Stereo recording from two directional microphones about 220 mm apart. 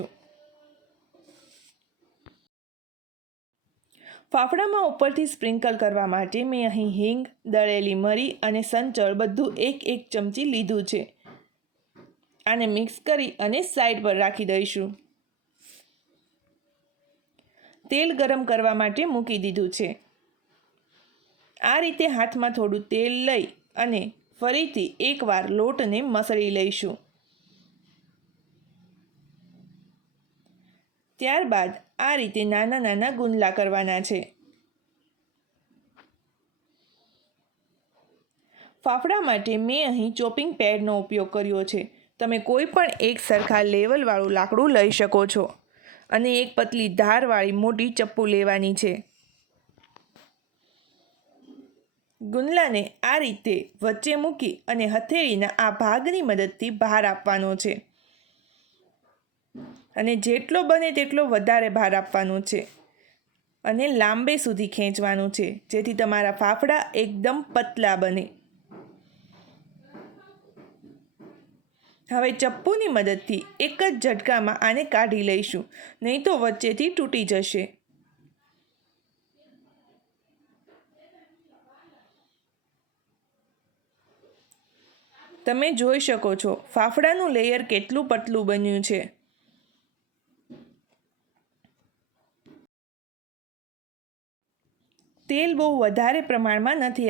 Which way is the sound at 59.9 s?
35° right (ahead or behind).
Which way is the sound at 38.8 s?
30° right (ahead or behind).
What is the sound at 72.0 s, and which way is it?
A woman's voice, 35° right (ahead or behind).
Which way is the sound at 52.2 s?
30° right (ahead or behind).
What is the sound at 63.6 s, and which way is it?
A woman's voice, 35° right (ahead or behind).